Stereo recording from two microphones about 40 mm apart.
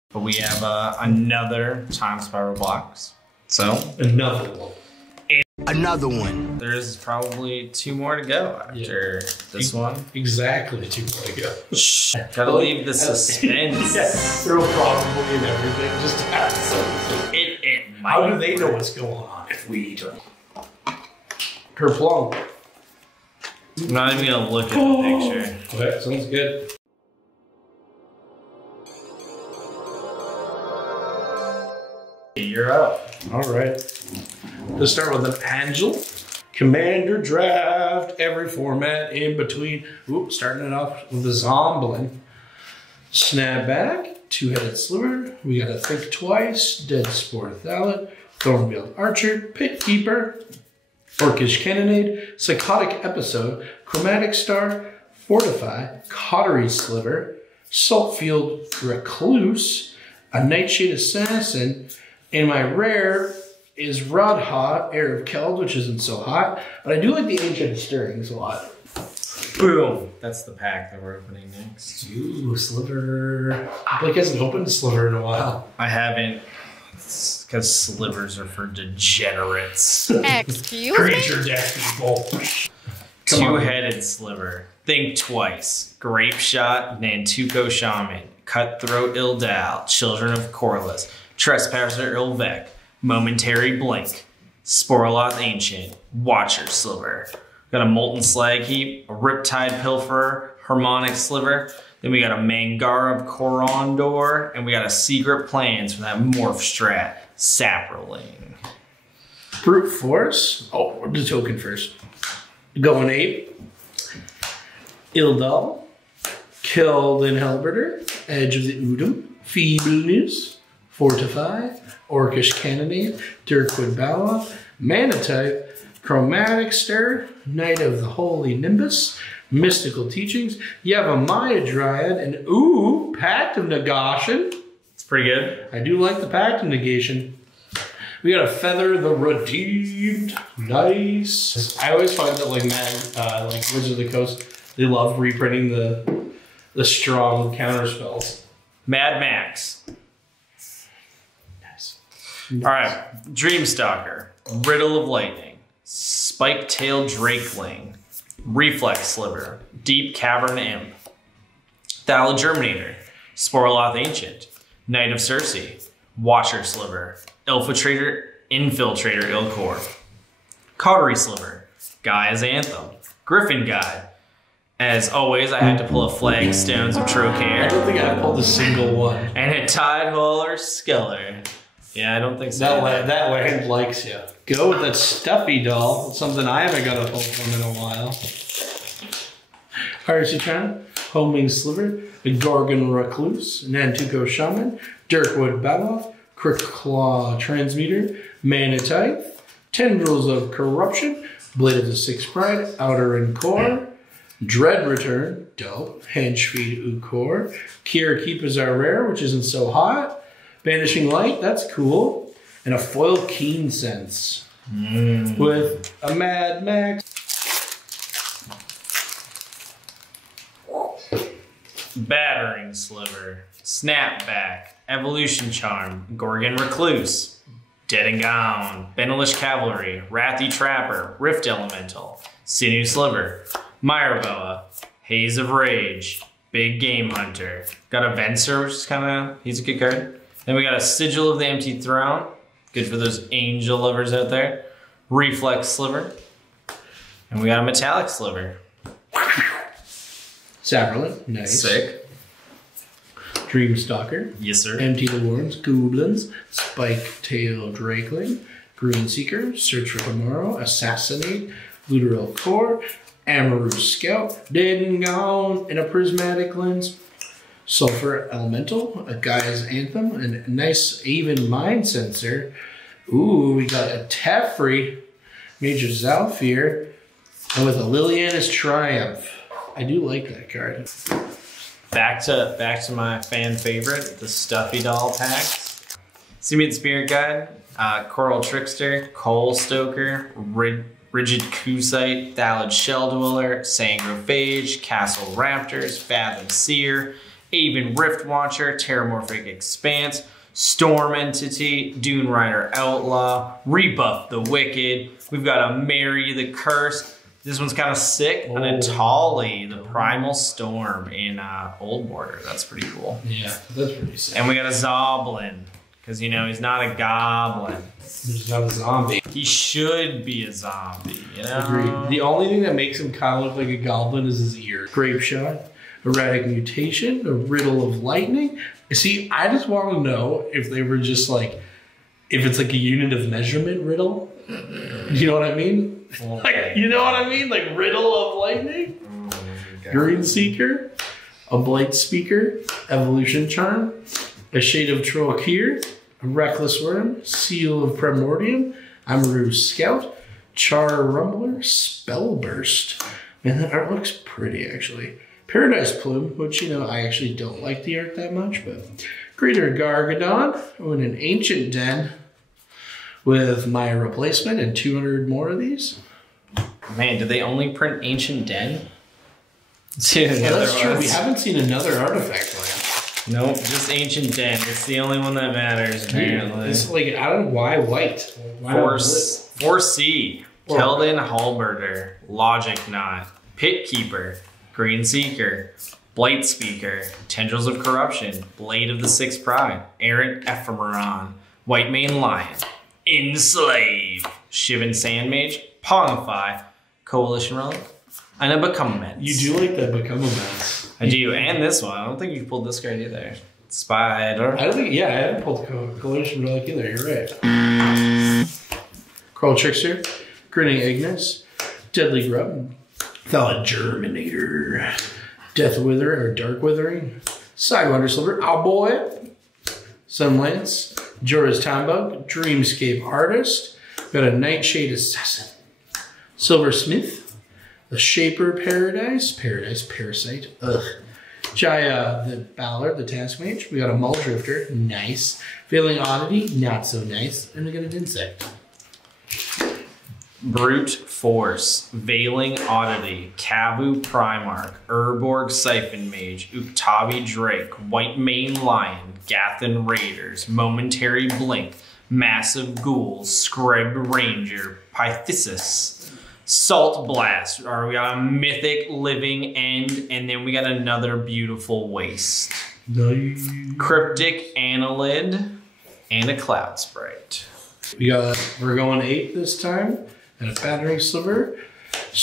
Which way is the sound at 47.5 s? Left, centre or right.
Left.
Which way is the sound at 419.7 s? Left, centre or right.
Centre.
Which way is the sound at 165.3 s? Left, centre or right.
Centre.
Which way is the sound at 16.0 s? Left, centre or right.
Centre.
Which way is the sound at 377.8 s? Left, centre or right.
Centre.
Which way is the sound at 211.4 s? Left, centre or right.
Left.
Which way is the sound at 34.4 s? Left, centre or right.
Centre.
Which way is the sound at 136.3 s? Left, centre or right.
Left.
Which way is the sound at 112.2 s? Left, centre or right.
Centre.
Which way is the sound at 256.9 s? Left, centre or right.
Centre.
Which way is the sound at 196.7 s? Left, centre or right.
Left.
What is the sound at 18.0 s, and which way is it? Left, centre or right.
Speech, centre.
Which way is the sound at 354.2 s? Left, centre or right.
Centre.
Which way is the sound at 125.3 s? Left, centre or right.
Centre.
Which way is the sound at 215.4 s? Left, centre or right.
Centre.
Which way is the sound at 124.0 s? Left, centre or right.
Centre.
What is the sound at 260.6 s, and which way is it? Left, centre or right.
Speech, left.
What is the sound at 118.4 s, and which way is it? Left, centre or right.
Speech, centre.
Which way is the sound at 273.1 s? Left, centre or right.
Centre.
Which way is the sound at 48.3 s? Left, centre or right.
Centre.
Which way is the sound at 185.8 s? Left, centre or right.
Centre.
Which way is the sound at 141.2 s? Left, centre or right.
Left.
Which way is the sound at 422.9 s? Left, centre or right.
Centre.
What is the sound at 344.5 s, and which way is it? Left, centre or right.
A man's voice, left.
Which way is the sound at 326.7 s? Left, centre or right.
Centre.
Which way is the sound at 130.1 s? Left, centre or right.
Left.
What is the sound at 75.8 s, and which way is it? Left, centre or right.
Speech, centre.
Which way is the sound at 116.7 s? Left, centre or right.
Centre.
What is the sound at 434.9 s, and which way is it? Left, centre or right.
A man's voice, centre.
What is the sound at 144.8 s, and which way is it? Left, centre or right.
Speech, centre.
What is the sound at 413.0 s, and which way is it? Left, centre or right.
Finger snapping, centre.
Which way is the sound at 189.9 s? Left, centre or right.
Centre.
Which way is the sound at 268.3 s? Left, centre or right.
Left.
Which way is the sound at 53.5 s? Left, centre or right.
Centre.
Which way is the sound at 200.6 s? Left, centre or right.
Centre.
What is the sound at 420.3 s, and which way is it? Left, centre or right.
Speech, centre.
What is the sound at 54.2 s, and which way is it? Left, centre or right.
Speech, left.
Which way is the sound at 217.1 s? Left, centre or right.
Centre.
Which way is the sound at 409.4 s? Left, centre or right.
Left.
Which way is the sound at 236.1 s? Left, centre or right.
Centre.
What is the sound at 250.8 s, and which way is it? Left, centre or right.
Speech, centre.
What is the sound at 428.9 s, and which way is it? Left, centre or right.
A man's voice, left.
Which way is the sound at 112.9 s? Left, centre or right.
Centre.